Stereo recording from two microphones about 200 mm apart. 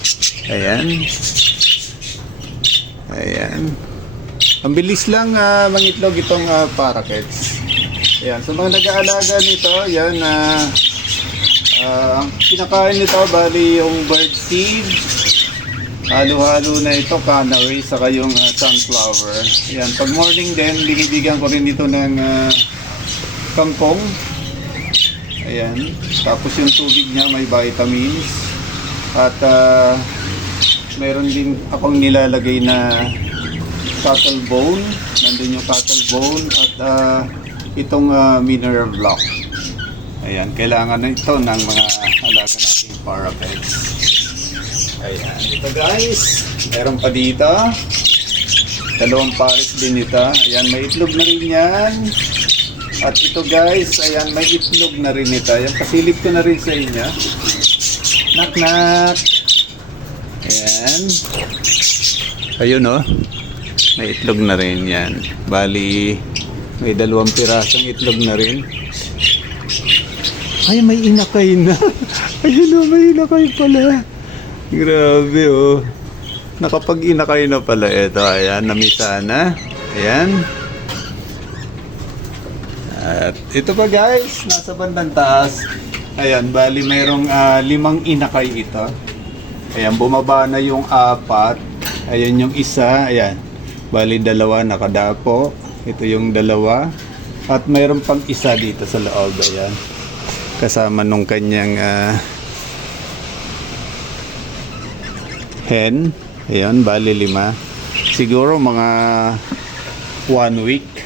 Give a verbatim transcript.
Ayan. Ayan. Ang bilis lang uh, mangitlog itong uh, parakeets. Ayan. So mga nag-aalaga nito, yan na uh, uh, kinakain nito bali yung bird seed. Halo-halo na ito, canary, saka yung uh, sunflower. Ayan. Pag morning din, binibigyan ko rin dito ng uh, kangkong. Ayan. Tapos yung tubig niya may vitamins. At uh, mayroon din akong nilalagay na cattle bone. Nandun yung cattle bone at uh, itong uh, mineral block. Ayan, kailangan na ito ng mga alaga nating parakeets. Ayan, ito guys. Meron pa dito. Dalawang pares din ito. Ayan, may itlog na rin yan. At ito guys, ayan, may itlog na rin ito. Ayan, pasilip ko na rin sa inyo. Knock knock. Ayan. Ayun o. Oh. May itlog na rin yan. Bali, may dalawang pirasong itlog na rin. Ay, may inakay na. Ayun o, oh, may inakay pala. Grabe o. Oh. Nakapag-inakay na pala ito. Ayan, namisa na. Ayan. At ito pa guys, nasa bandang taas. Ayan, bali mayroong uh, limang inakay ito. Ayan, bumaba na yung apat. Ayan yung isa. Ayan, bali dalawa nakadapo. Ito yung dalawa. At mayroon pang isa dito sa loob. Ayan, kasama nung kanyang uh, hen. Ayan, bali lima. Siguro mga one week.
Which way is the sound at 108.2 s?
45° right (ahead or behind).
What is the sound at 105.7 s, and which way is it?
Speech, 35° right (ahead or behind).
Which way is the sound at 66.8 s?
25° left (ahead or behind).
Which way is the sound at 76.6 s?
20° left (ahead or behind).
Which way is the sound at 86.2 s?
40° right (ahead or behind).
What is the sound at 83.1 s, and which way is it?
Speech, 55° right (ahead or behind).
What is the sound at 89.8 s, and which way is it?
Speech, 20° right (ahead or behind).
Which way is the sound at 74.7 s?
40° left (ahead or behind).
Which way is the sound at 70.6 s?
35° left (ahead or behind).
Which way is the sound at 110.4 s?
45° right (ahead or behind).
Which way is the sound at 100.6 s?
45° right (ahead or behind).